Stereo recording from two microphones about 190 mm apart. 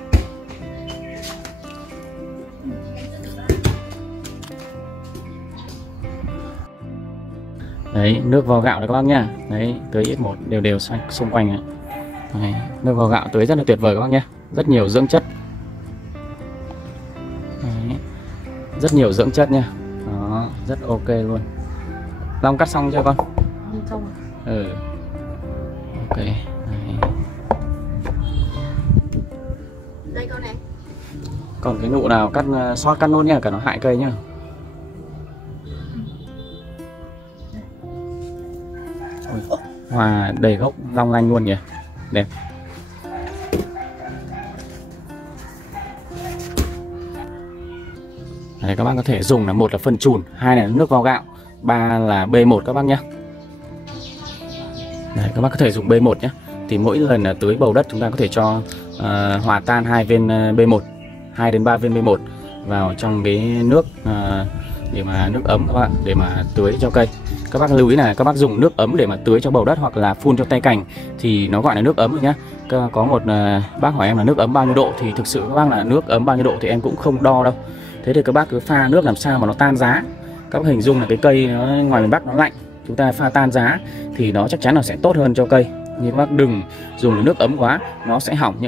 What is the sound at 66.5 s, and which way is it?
Speech, 5° left (ahead or behind).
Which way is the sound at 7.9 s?
Centre (ahead or behind).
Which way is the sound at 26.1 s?
Centre (ahead or behind).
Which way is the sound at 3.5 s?
55° right (ahead or behind).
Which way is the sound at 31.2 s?
5° right (ahead or behind).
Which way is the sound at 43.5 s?
45° left (ahead or behind).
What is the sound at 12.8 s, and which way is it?
Speech, 5° right (ahead or behind).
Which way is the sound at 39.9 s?
10° left (ahead or behind).